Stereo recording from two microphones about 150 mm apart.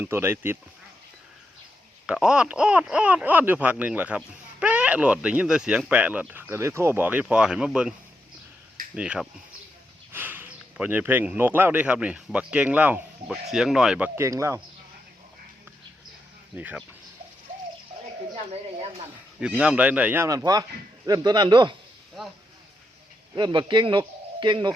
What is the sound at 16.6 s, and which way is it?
Speech, 10° right (ahead or behind).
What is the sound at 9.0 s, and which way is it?
Speech, 5° right (ahead or behind).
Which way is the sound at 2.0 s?
5° right (ahead or behind).